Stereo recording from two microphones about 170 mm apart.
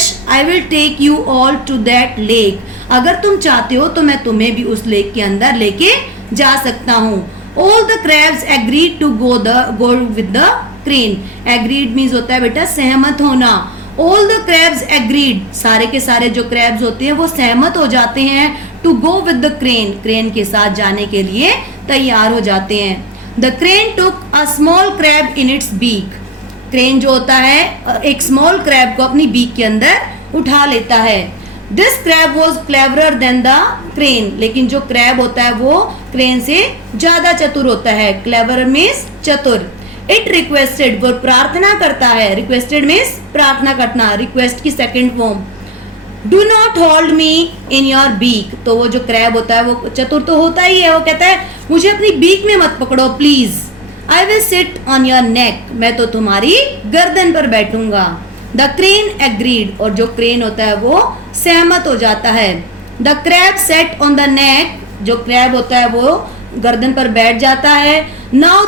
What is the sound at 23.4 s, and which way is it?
A woman's voice, 55° right (ahead or behind).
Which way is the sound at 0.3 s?
50° right (ahead or behind).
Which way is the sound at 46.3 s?
40° right (ahead or behind).